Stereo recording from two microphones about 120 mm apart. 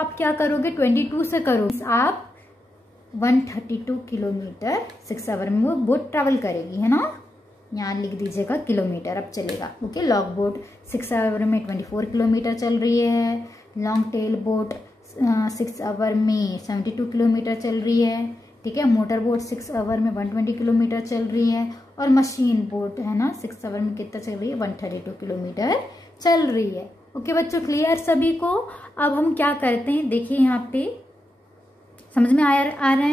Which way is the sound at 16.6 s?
30° left (ahead or behind).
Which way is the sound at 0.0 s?
15° left (ahead or behind).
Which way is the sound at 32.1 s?
10° left (ahead or behind).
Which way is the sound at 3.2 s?
25° left (ahead or behind).